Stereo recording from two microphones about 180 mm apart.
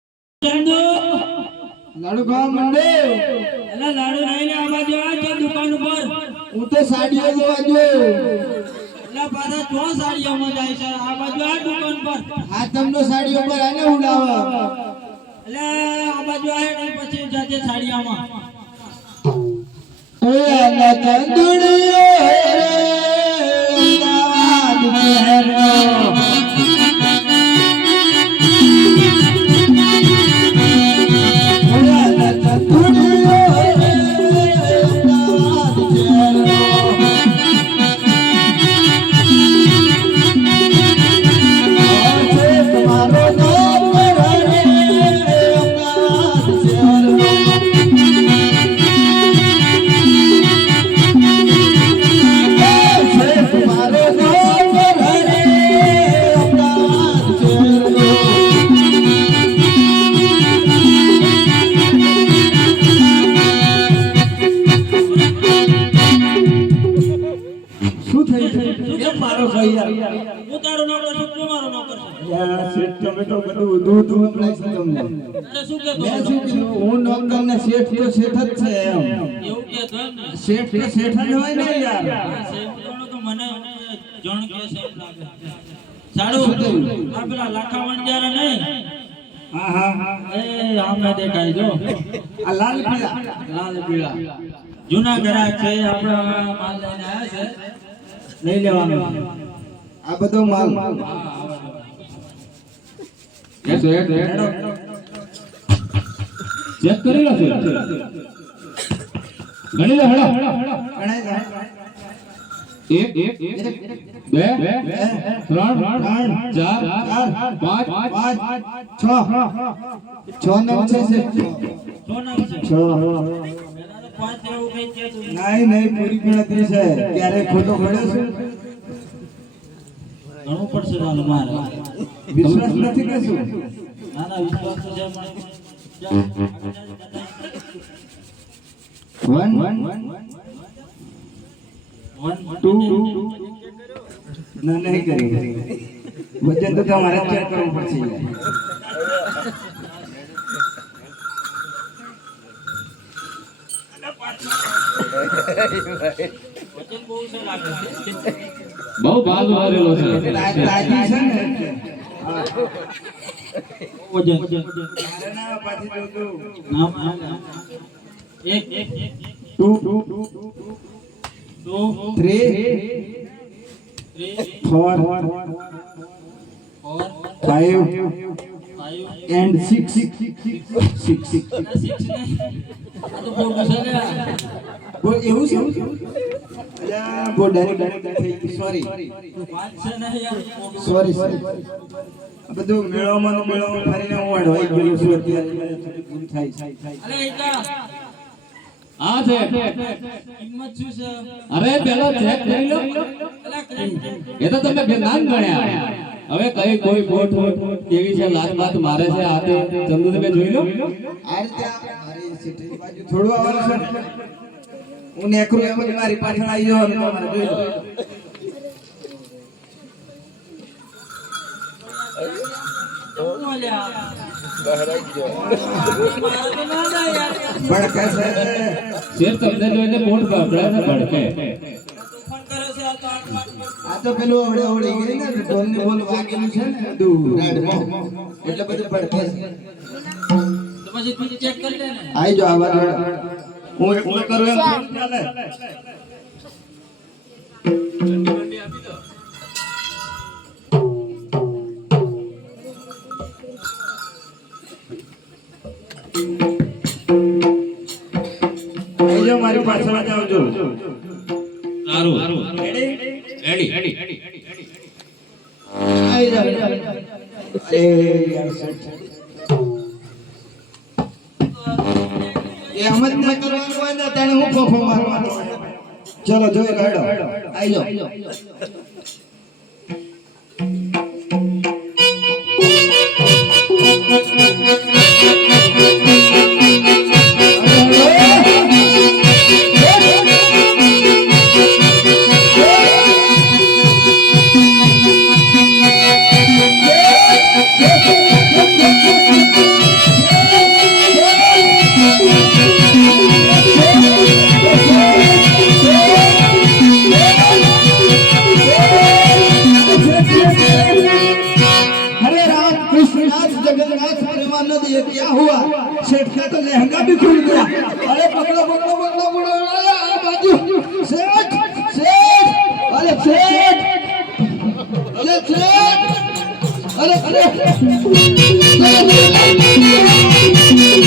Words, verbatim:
લાડુ ખાવા માંડે. અલા લાડુ નહીં લે, આ બાજુ આ છે દુકાન ઉપર. હું તો સાડીઓ જોવા ગયો. અલા પાછા તો સાડીઓમાં જાય છે. આ બાજુ આ દુકાન પર. આ તમને સાડીઓ પર આને ઉડાવા. અલા આ બાજુ આ ને પછી જાતે સાડીઓમાં. ઓય ના ચંદુડીઓ શેઠ કે શેઠ જ હોય ને યાર. શેઠ તો મને જણ કે શેઠ લાગે. સાડું આ પેલા લાખા વણજારા નહીં. હા હા હા એ આમે દેખાય જો. આ લાલ પીળા લાલ પીળા જૂના ગ્રાહક છે. આપણે માલ લઈને આવ્યા છે, લઈ લેવાનો આ બધો માલ. ચેક કરી લો. ગણી લો. હળો એક એક બે ત્રણ ચાર પાંચ છ છ નંગ છે. નહીં નહીં પૂરી ગણતરી છે. ક્યારે ખોટો પડ્યો છે ઘણું પડશે. મારે વિશ્વાસ નથી કે શું? ના ના વિશ્વાસ તો છે. One, one, one, one, two, ना नहीं करेंगे. वजन तो हमारे चेक करना पड़ेगा. वजन बहुत से लागे. बहुत बाजू आ रहे लोग हैं. ताजी है ना. वजन. ना पाची जो तो. नाम नाम. एक एक एक to to to to three three four five and six six वो એવું છે અલ્યા બો ડાયરેક્ટ ડાયરેક્ટ થઈ ગઈ સોરી વાત છે ને યાર સોરી સોરી આ બધું મેળવમાં મેળવમાં ફરીને હું અડવાઈ ગયો છું અત્યારે ભૂલ થાય છે અલે એકા હા છે કિંમત શું છે અરે પેલો ચેક કરી લો એ તો તમે બે નામ ગણ્યા હવે કઈ કોઈ બોટ કેવી છે લાત બાત મારે છે આ તે ચંદુ તમે જોઈ લો આ રીતે મારી સીટી બાજુ થોડું આવવાનું છે હું નેકરું એમ જ મારી પાછળ આવી જાવ તમારે જોઈ લો ઓલ્યા બહાર આવી ગયો મારે તો ના ના યાર ભડકે છે શેર તમને જોઈને બોટ બાપડા છે ભડકે આ તો પેલું ઓડે ઓડી ગઈ ને ઢોલ ની બોલ વાગેલું છે ને બધું રાડમાં એટલે બધું પડકે છે તો પછી તું ચેક કરી લે ને આઈ જો આવા હું એકલો કરું એમ ચાલે મંડી આપી દો આઈ જો મારી પાછળ આવજો સારું રેડી રેડી રેડી આઈ જા એ યાર સેટ એ અમત ન કરવાનું હોય ને તને હું ફોફો મારવાનો ચલો જોઈ રેડો આઈ લો क्या हुआ सेठ का तो लहंगा भी खुल गया अरे पकड़ो पकड़ो पकड़ो पकड़ो अरे बाजू सेठ सेठ अरे सेठ अरे सेठ अरे अरे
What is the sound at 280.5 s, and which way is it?
Music, 55° left (ahead or behind).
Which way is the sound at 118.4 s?
50° left (ahead or behind).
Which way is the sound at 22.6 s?
50° left (ahead or behind).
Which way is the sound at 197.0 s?
50° left (ahead or behind).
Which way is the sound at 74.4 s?
50° left (ahead or behind).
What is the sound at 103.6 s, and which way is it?
Speech, 50° left (ahead or behind).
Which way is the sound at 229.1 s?
55° left (ahead or behind).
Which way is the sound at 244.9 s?
60° left (ahead or behind).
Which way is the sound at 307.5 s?
70° left (ahead or behind).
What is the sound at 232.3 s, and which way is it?
Music, 60° left (ahead or behind).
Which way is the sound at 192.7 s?
50° left (ahead or behind).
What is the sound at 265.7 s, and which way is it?
A man's voice, 65° left (ahead or behind).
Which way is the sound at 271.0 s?
65° left (ahead or behind).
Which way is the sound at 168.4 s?
60° left (ahead or behind).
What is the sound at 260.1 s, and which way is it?
A man's voice, 65° left (ahead or behind).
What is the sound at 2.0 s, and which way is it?
A man's voice, 50° left (ahead or behind).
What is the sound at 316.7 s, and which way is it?
A man's voice, 60° left (ahead or behind).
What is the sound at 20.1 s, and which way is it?
A man's voice, 45° left (ahead or behind).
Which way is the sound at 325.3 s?
65° left (ahead or behind).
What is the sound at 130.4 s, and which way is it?
A man's voice, 50° left (ahead or behind).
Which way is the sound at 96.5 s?
50° left (ahead or behind).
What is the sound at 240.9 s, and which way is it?
A man's voice, 60° left (ahead or behind).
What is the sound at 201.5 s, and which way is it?
A man's voice, 55° left (ahead or behind).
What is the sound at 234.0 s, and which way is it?
A man's voice, 55° left (ahead or behind).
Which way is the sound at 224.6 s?
50° left (ahead or behind).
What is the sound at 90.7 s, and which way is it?
A man's voice, 50° left (ahead or behind).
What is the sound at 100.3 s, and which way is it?
Speech, 50° left (ahead or behind).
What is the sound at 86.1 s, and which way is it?
A man's voice, 55° left (ahead or behind).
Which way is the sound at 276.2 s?
55° left (ahead or behind).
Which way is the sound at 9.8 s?
50° left (ahead or behind).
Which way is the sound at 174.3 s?
45° left (ahead or behind).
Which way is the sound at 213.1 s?
60° left (ahead or behind).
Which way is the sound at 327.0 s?
60° left (ahead or behind).